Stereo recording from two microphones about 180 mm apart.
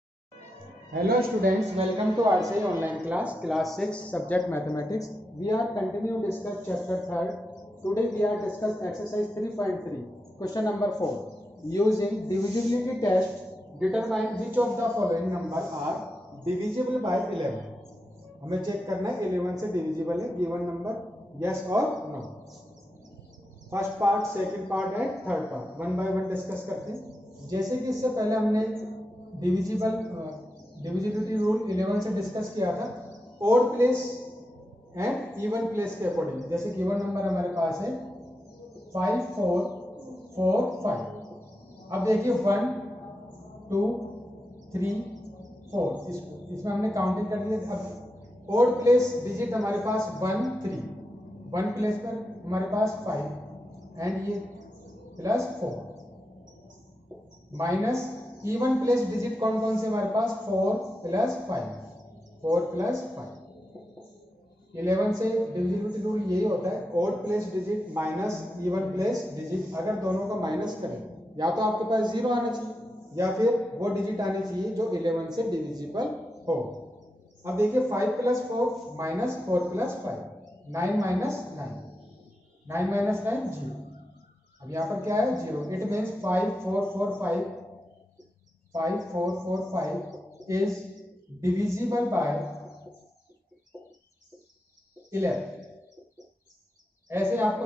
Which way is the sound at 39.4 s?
15° right (ahead or behind).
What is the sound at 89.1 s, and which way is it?
A woman's voice, 15° right (ahead or behind).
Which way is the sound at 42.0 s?
15° right (ahead or behind).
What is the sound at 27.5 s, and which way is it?
A woman's voice, 20° right (ahead or behind).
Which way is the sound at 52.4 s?
15° right (ahead or behind).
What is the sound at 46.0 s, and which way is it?
A woman's voice, 15° right (ahead or behind).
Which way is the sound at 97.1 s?
10° right (ahead or behind).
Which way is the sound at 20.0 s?
10° right (ahead or behind).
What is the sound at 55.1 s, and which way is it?
Speech, 15° right (ahead or behind).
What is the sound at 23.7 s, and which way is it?
A man's voice, 15° right (ahead or behind).